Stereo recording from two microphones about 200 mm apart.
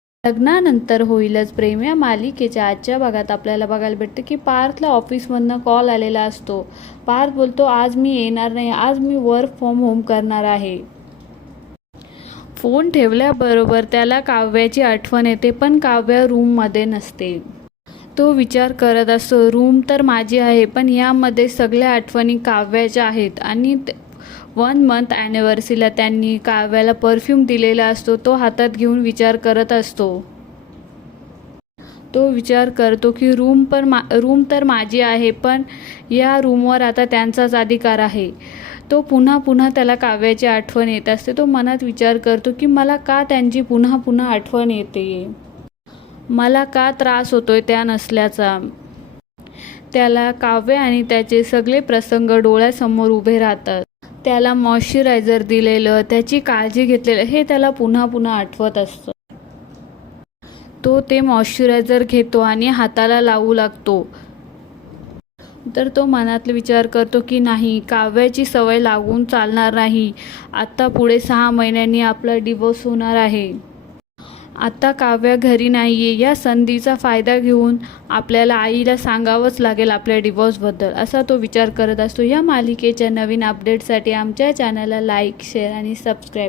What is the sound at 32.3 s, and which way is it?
Speech, 50° left (ahead or behind).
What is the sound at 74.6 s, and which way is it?
A woman's voice, 50° left (ahead or behind).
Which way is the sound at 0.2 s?
45° left (ahead or behind).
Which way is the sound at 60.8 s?
50° left (ahead or behind).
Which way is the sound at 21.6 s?
50° left (ahead or behind).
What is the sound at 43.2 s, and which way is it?
A woman's voice, 40° left (ahead or behind).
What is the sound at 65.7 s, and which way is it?
A woman's voice, 45° left (ahead or behind).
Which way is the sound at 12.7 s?
55° left (ahead or behind).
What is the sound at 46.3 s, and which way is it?
Speech, 50° left (ahead or behind).